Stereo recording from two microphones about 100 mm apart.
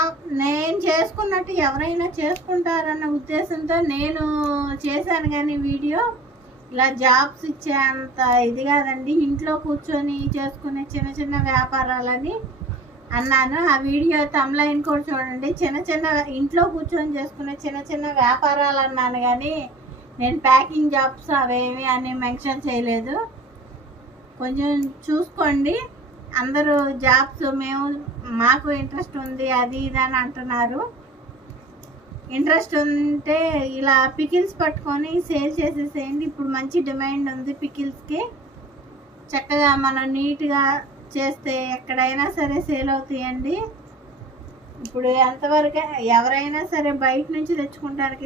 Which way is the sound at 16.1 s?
25° right (ahead or behind).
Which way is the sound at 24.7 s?
30° right (ahead or behind).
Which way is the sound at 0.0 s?
25° right (ahead or behind).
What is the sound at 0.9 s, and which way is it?
A woman's voice, 25° right (ahead or behind).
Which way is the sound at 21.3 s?
20° right (ahead or behind).